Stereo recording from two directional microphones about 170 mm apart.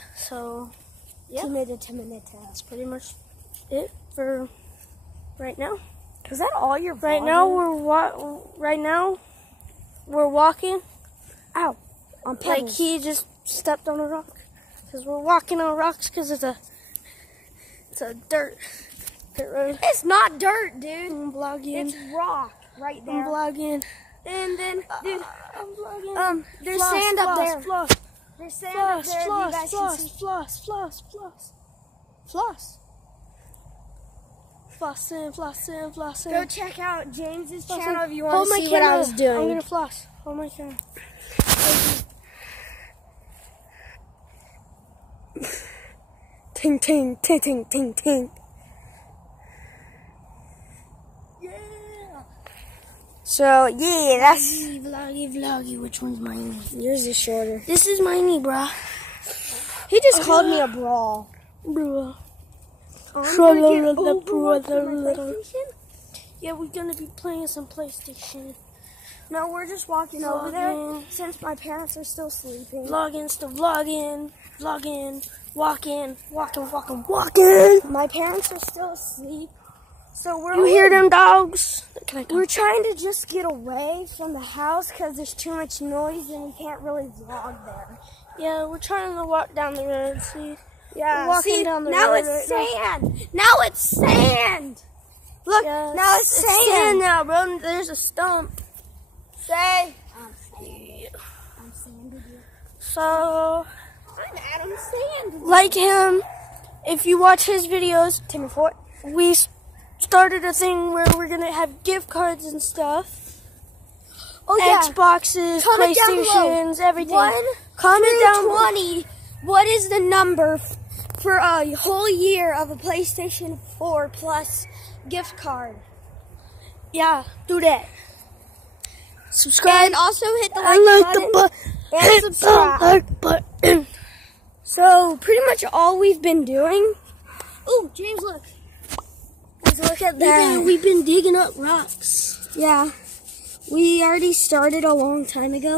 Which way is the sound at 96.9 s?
5° right (ahead or behind).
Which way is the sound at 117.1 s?
15° right (ahead or behind).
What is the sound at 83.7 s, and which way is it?
Speech, 20° right (ahead or behind).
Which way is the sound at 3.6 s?
10° left (ahead or behind).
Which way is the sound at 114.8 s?
Centre (ahead or behind).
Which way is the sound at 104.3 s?
45° right (ahead or behind).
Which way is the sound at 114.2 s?
5° right (ahead or behind).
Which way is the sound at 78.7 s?
35° right (ahead or behind).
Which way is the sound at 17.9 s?
5° left (ahead or behind).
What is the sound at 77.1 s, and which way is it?
Female singing, 15° right (ahead or behind).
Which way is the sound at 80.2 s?
15° right (ahead or behind).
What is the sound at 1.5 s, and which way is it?
Speech, 20° right (ahead or behind).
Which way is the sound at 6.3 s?
15° right (ahead or behind).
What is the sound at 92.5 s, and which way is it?
A woman's voice, 5° left (ahead or behind).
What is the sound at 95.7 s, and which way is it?
Speech, 15° right (ahead or behind).